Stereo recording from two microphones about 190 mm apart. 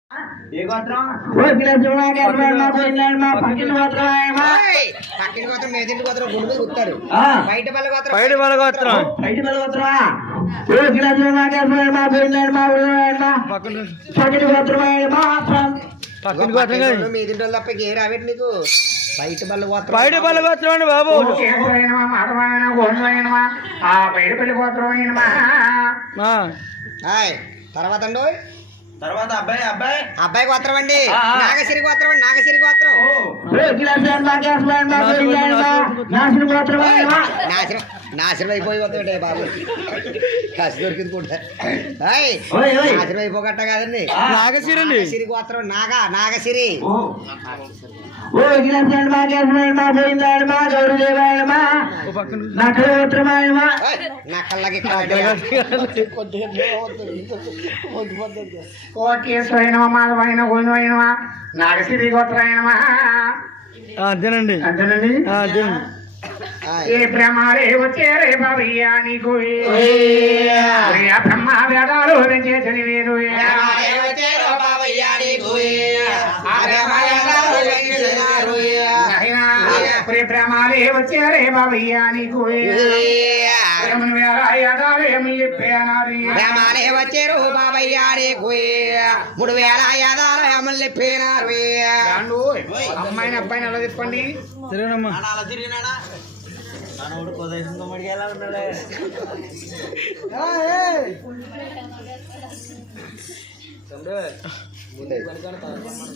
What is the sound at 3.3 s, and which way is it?
Speech, 30° left (ahead or behind).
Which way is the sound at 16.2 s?
20° left (ahead or behind).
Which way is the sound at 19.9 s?
15° left (ahead or behind).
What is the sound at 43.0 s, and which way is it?
Speech, 55° right (ahead or behind).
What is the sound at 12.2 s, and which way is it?
Speech, 20° left (ahead or behind).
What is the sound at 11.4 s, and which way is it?
Speech, 30° left (ahead or behind).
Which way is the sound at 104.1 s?
20° left (ahead or behind).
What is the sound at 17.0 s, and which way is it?
Speech, 75° right (ahead or behind).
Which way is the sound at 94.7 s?
45° left (ahead or behind).